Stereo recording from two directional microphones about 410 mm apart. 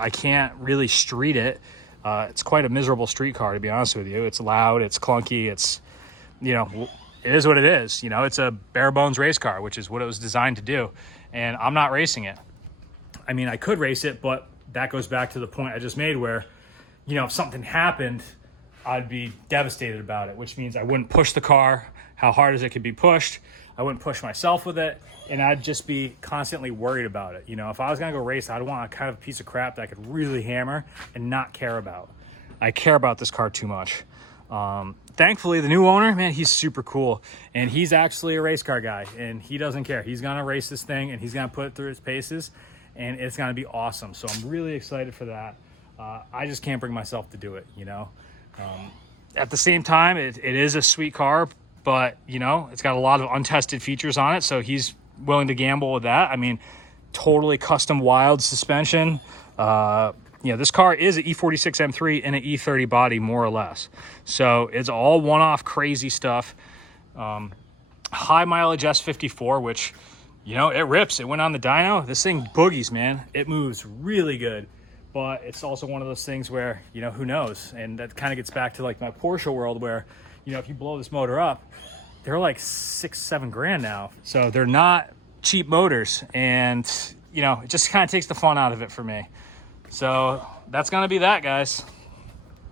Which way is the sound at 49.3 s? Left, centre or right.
Centre.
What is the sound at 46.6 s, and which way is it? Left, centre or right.
Speech, centre.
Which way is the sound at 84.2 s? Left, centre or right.
Right.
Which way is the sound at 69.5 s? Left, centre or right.
Centre.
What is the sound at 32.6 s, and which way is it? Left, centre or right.
Speech, centre.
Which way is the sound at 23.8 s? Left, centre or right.
Centre.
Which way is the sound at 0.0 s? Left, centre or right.
Centre.